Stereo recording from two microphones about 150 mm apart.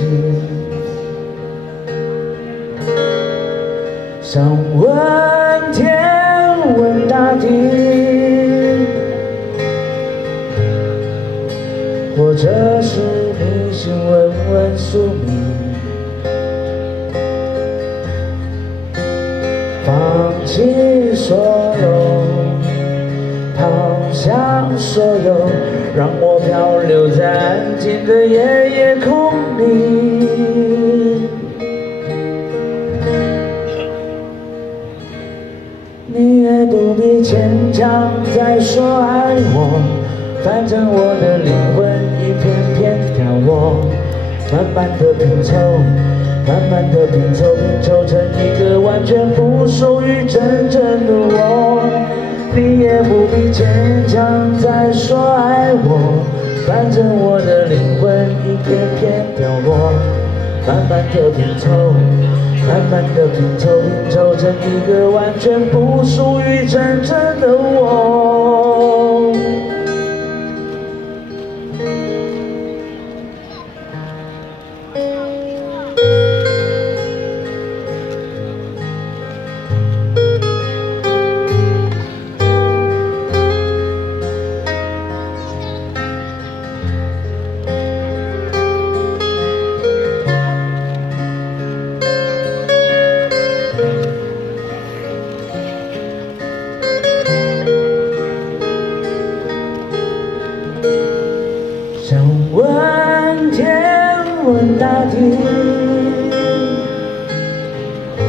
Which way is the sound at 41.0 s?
10° left (ahead or behind).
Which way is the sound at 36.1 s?
10° left (ahead or behind).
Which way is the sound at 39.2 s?
30° right (ahead or behind).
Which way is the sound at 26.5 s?
10° left (ahead or behind).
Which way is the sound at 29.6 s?
10° left (ahead or behind).